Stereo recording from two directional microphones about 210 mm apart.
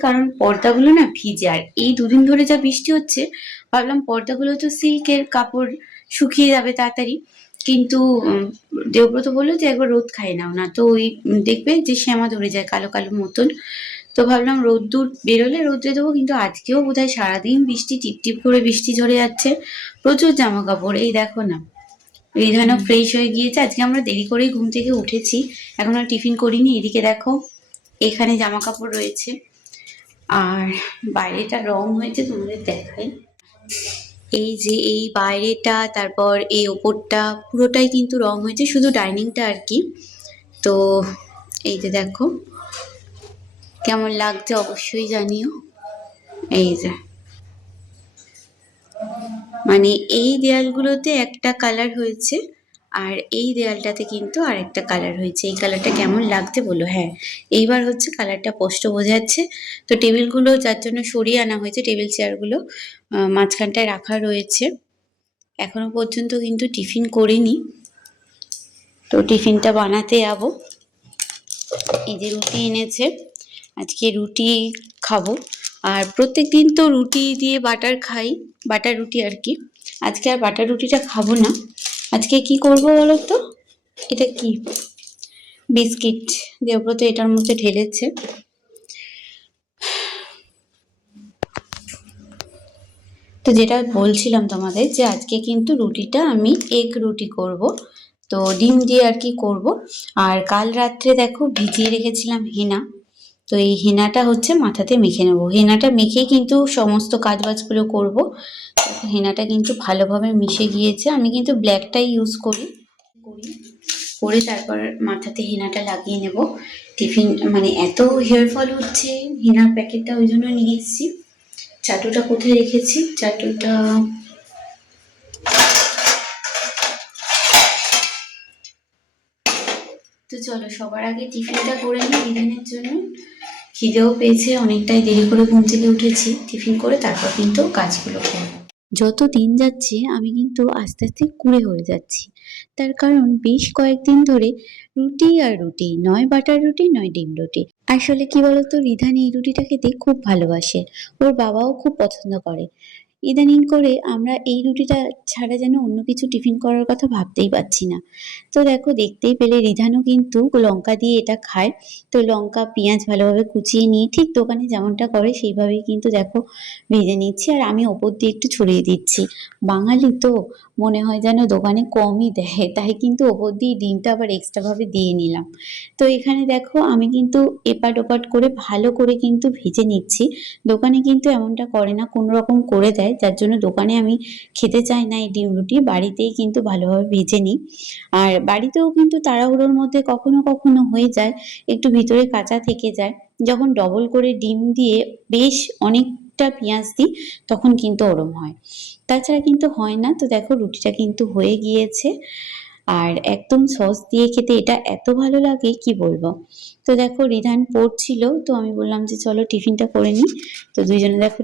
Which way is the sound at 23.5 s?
10° left (ahead or behind).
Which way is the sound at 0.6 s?
10° left (ahead or behind).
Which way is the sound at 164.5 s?
30° right (ahead or behind).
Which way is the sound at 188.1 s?
30° right (ahead or behind).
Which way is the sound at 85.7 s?
Centre (ahead or behind).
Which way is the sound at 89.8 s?
Centre (ahead or behind).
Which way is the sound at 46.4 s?
5° left (ahead or behind).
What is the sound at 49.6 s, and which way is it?
A woman's voice, 5° left (ahead or behind).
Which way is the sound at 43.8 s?
5° left (ahead or behind).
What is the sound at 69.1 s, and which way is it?
A woman's voice, 5° left (ahead or behind).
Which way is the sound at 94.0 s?
Centre (ahead or behind).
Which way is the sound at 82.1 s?
5° right (ahead or behind).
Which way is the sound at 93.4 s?
Centre (ahead or behind).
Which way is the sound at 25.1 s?
5° left (ahead or behind).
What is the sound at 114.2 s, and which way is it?
A woman's voice, centre (ahead or behind).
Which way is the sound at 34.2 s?
10° left (ahead or behind).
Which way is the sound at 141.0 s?
45° right (ahead or behind).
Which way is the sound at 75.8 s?
10° right (ahead or behind).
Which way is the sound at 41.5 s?
5° left (ahead or behind).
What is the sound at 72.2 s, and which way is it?
Speech, centre (ahead or behind).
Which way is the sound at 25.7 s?
10° left (ahead or behind).